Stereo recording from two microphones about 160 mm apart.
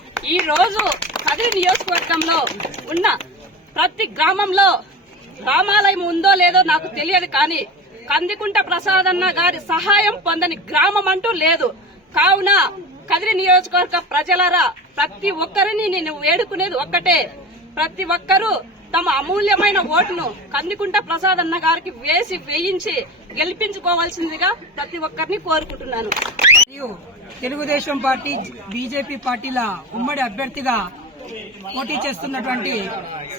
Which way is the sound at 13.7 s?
5° right (ahead or behind).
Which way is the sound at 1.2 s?
25° left (ahead or behind).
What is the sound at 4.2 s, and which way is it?
A man's voice, 5° right (ahead or behind).